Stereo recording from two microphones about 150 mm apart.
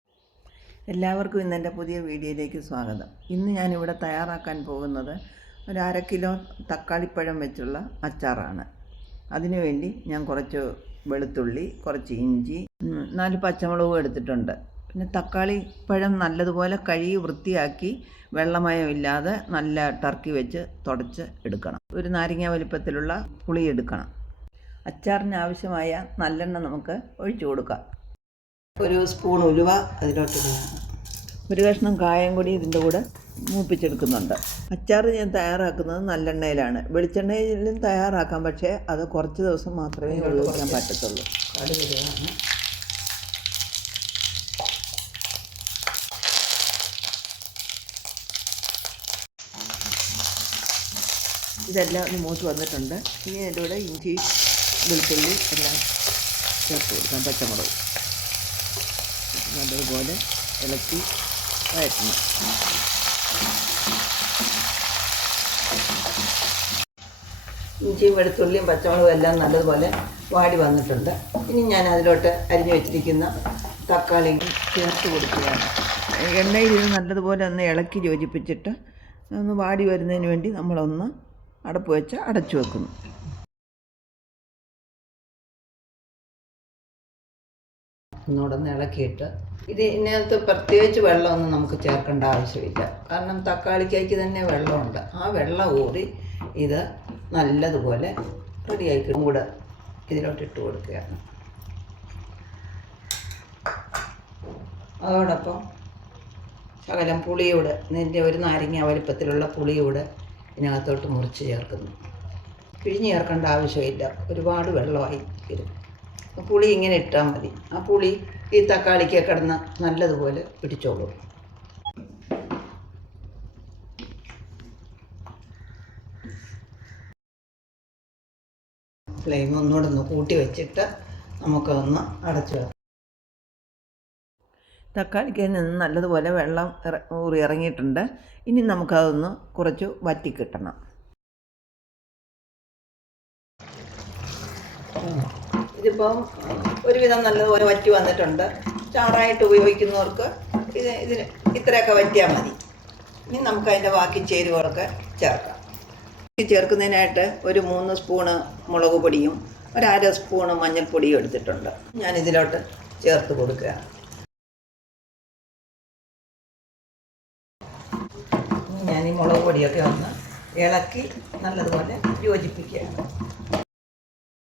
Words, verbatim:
എല്ലാവർക്കും ഇന്ന് എൻ്റെ പുതിയ വീഡിയോയിലേക്ക് സ്വാഗതം. ഇന്ന് ഞാനിവിടെ തയ്യാറാക്കാൻ പോകുന്നത് ഒരു അര കിലോ തക്കാളിപ്പഴം വെച്ചുള്ള അച്ചാറാണ്. അതിനുവേണ്ടി ഞാൻ കുറച്ച് വെളുത്തുള്ളി, കുറച്ച് ഇഞ്ചി, നാല് പച്ചമുളകും എടുത്തിട്ടുണ്ട്. പിന്നെ തക്കാളിപ്പഴം നല്ലതുപോലെ കഴുകി വൃത്തിയാക്കി വെള്ളമയമില്ലാതെ നല്ല ടർക്കി വെച്ച് തുടച്ച് എടുക്കണം. ഒരു നാരങ്ങ വലിപ്പത്തിലുള്ള പുളി എടുക്കണം. അച്ചാറിന് ആവശ്യമായ നല്ലെണ്ണ നമുക്ക് ഒഴിച്ചു കൊടുക്കാം. ഒരു സ്പൂൺ ഉലുവ അതിലോട്ട് ഒരു കഷ്ണം കായം കൂടി ഇതിൻ്റെ കൂടെ മൂപ്പിച്ചെടുക്കുന്നുണ്ട്. അച്ചാർ ഞാൻ തയ്യാറാക്കുന്നത് നല്ലെണ്ണയിലാണ്. വെളിച്ചെണ്ണയിലും തയ്യാറാക്കാം, പക്ഷേ അത് കുറച്ച് ദിവസം മാത്രമേ ഉപയോഗിക്കാൻ പറ്റത്തുള്ളൂ. ഇതെല്ലാം ഒന്ന് മൂത്ത് വന്നിട്ടുണ്ട്. ഇനി അതിൻ്റെ കൂടെ ഇഞ്ചി, വെളുത്തുള്ളി എല്ലാം ചേർത്ത് കൊടുക്കാം. പച്ചമുളക് നല്ലതുപോലെ ഇളക്കി വഴറ്റണം. ഇഞ്ചിയും വെളുത്തുള്ളിയും പച്ചമുളകും എല്ലാം നല്ലതുപോലെ വാടി വന്നിട്ടുണ്ട്. ഇനി ഞാൻ അതിലോട്ട് അരിഞ്ഞു വെച്ചിരിക്കുന്ന തക്കാളി ചേർത്ത് കൊടുക്കുകയാണ്. എണ്ണയിൽ ഇത് നല്ലതുപോലെ ഒന്ന് ഇളക്കി യോജിപ്പിച്ചിട്ട് ഒന്ന് വാടി വരുന്നതിന് വേണ്ടി നമ്മളൊന്ന് അടപ്പ് വെച്ച് അടച്ചു വെക്കുന്നു. ഒന്നുകൂടെ ഇളക്കിയിട്ട് ഇത് ഇതിനകത്ത് പ്രത്യേകിച്ച് വെള്ളമൊന്നും നമുക്ക് ചേർക്കേണ്ട ആവശ്യമില്ല. കാരണം തക്കാളിക്കായ്ക്ക് തന്നെ വെള്ളമുണ്ട്. ആ വെള്ളം ഊറി ഇത് നല്ലതുപോലെ റെഡിയാക്കി കൂടെ ഇതിലോട്ട് ഇട്ട് കൊടുക്കുകയാണ്. അതോടൊപ്പം ശകലം പുളിയൂടെ, ഇതിൻ്റെ ഒരു നാരങ്ങ വലിപ്പത്തിലുള്ള പുളിയൂടെ ഇതിനകത്തോട്ട് മുറിച്ച് ചേർക്കുന്നു. പിഴിഞ്ഞ് ചേർക്കേണ്ട ആവശ്യമില്ല, ഒരുപാട് വെള്ളമായി വരും. പുളി ഇങ്ങനെ ഇട്ടാൽ മതി. ആ പുളി ഈ തക്കാളിക്ക് കിടന്ന് നല്ലതുപോലെ പിടിച്ചോളൂ. ഫ്ലെയിം ഒന്നുകൂടെ ഒന്ന് കൂട്ടി വെച്ചിട്ട് നമുക്കൊന്ന് അടച്ചു വെക്കാം. തക്കാളിക്ക് നിന്ന് നല്ലതുപോലെ വെള്ളം ഊറി ഇറങ്ങിയിട്ടുണ്ട്. ഇനി നമുക്കതൊന്ന് കുറച്ച് വറ്റി കിട്ടണം. ഇതിപ്പം ഒരുവിധം നല്ലതുപോലെ വറ്റി വന്നിട്ടുണ്ട്. ചാറായിട്ട് ഉപയോഗിക്കുന്നവർക്ക് ഇത് ഇതിന് ഇത്രയൊക്കെ വറ്റിയാൽ മതി. ഇനി നമുക്കതിൻ്റെ ബാക്കി ചേരുവകളൊക്കെ ചേർക്കാം. ചേർക്കുന്നതിനായിട്ട് ഒരു മൂന്ന് സ്പൂണ് മുളക് പൊടിയും ഒരു അര സ്പൂണ് മഞ്ഞൾപ്പൊടിയും എടുത്തിട്ടുണ്ട്. ഞാൻ ഇതിലോട്ട് ചേർത്ത് കൊടുക്കുകയാണ്. ഞാൻ ഈ മുളക് പൊടിയൊക്കെ ഒന്ന് ഇളക്കി നല്ലതുപോലെ യോജിപ്പിക്കുകയാണ്.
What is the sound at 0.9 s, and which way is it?
Speech, 15° right (ahead or behind).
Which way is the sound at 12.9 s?
10° right (ahead or behind).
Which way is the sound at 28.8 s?
75° left (ahead or behind).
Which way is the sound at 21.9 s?
5° right (ahead or behind).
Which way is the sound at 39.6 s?
25° left (ahead or behind).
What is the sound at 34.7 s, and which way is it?
Speech, 5° right (ahead or behind).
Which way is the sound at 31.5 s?
5° right (ahead or behind).